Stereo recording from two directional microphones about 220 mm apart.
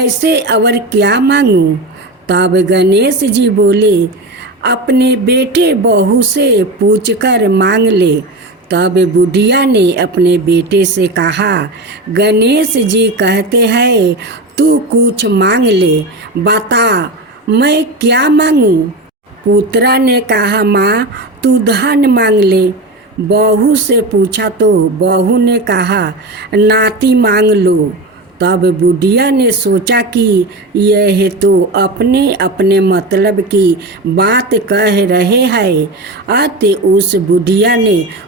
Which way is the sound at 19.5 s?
50° right (ahead or behind).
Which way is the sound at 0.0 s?
50° right (ahead or behind).